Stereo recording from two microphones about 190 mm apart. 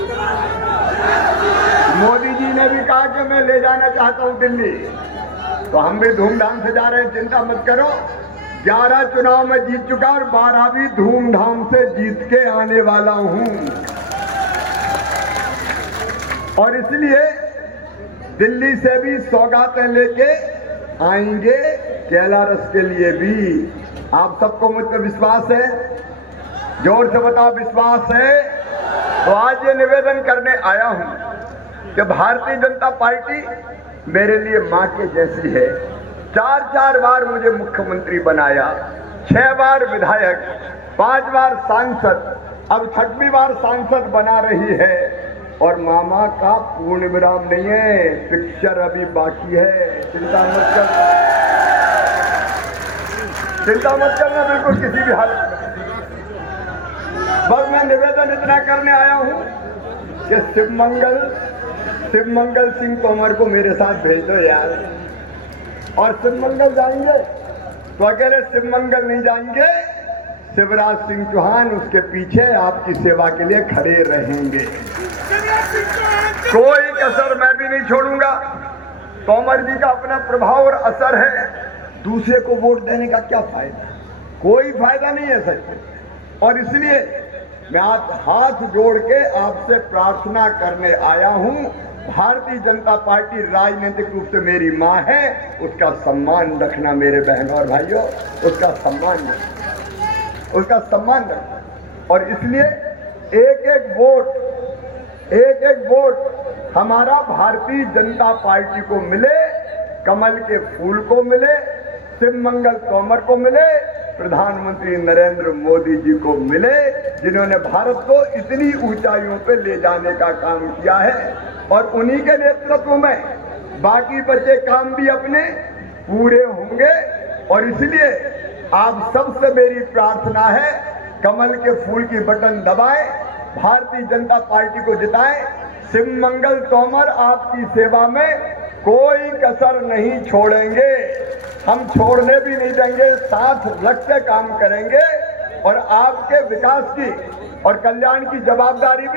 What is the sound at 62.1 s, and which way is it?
A man's voice, 35° left (ahead or behind).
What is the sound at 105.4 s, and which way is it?
A man's voice, 40° left (ahead or behind).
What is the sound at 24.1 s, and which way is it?
A man's voice, 50° left (ahead or behind).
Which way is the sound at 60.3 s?
40° left (ahead or behind).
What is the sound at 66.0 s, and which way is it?
A man's voice, 35° left (ahead or behind).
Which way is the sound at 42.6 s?
35° left (ahead or behind).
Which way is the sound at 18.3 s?
50° left (ahead or behind).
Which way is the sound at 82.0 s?
35° left (ahead or behind).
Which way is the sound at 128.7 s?
45° left (ahead or behind).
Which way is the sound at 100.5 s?
50° left (ahead or behind).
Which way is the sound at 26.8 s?
50° left (ahead or behind).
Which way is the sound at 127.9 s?
45° left (ahead or behind).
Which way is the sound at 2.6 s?
40° left (ahead or behind).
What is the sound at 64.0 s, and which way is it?
A man's voice, 40° left (ahead or behind).